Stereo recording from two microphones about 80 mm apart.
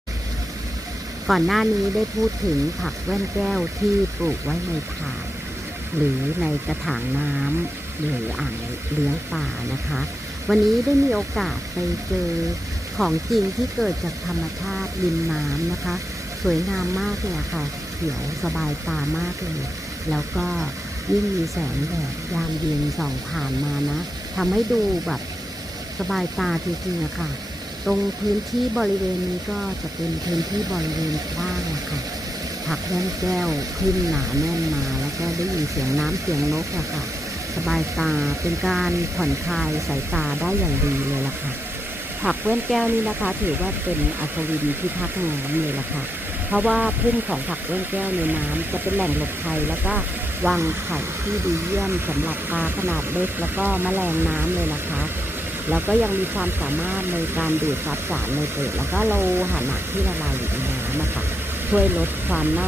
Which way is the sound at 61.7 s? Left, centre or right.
Right.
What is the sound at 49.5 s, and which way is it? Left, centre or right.
Speech, centre.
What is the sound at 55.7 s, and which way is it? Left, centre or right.
Speech, centre.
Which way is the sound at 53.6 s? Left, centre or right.
Right.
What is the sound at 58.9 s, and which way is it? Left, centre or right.
Speech, right.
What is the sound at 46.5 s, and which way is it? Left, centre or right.
Speech, centre.